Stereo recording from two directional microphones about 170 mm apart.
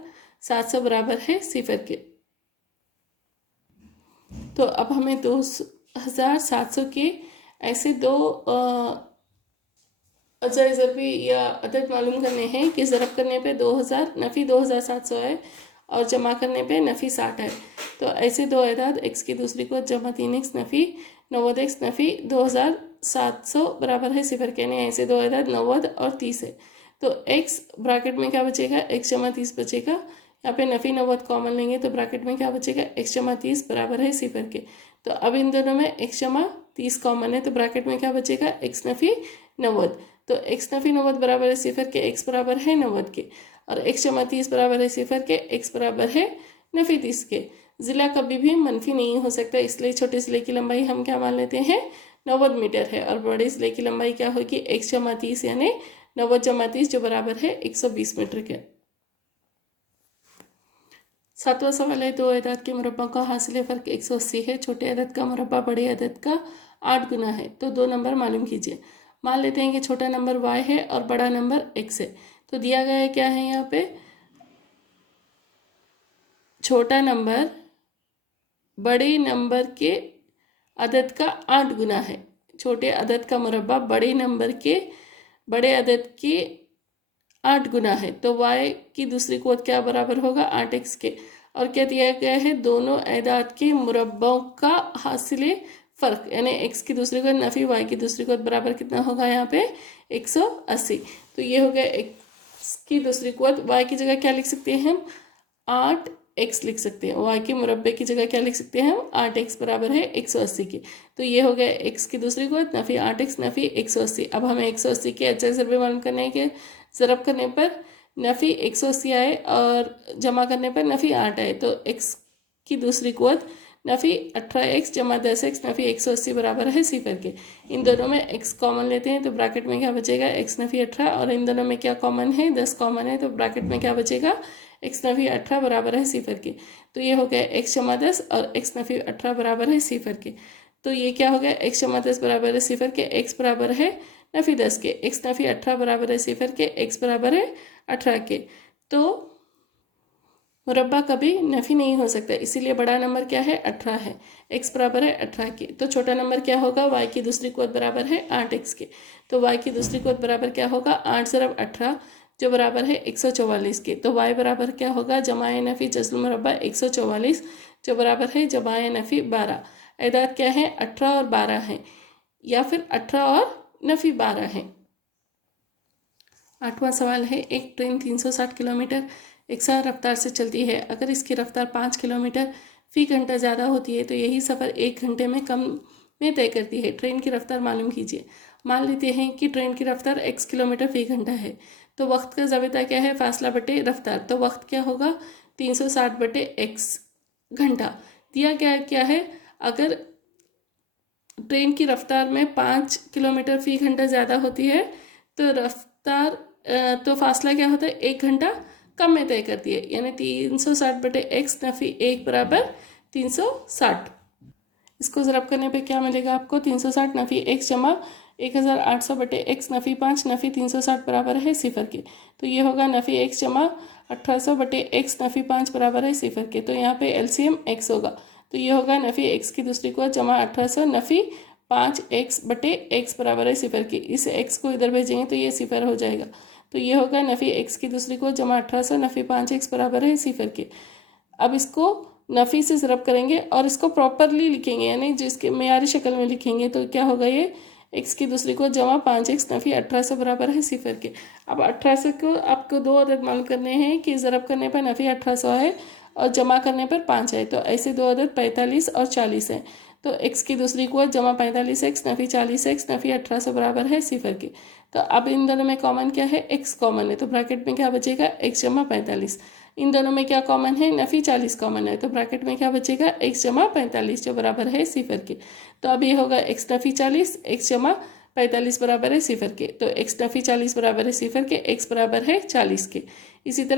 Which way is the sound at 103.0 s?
50° left (ahead or behind).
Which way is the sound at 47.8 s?
40° left (ahead or behind).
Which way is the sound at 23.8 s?
45° left (ahead or behind).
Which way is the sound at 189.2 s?
45° left (ahead or behind).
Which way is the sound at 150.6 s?
40° left (ahead or behind).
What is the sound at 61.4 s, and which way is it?
A woman's voice, 45° left (ahead or behind).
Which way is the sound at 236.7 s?
35° left (ahead or behind).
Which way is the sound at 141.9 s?
40° left (ahead or behind).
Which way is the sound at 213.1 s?
50° left (ahead or behind).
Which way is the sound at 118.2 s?
35° left (ahead or behind).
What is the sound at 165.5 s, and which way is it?
A woman's voice, 40° left (ahead or behind).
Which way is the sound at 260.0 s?
30° left (ahead or behind).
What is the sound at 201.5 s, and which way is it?
Speech, 50° left (ahead or behind).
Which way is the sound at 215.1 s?
40° left (ahead or behind).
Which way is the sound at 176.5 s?
55° left (ahead or behind).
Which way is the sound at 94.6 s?
45° left (ahead or behind).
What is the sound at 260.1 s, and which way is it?
A woman's voice, 35° left (ahead or behind).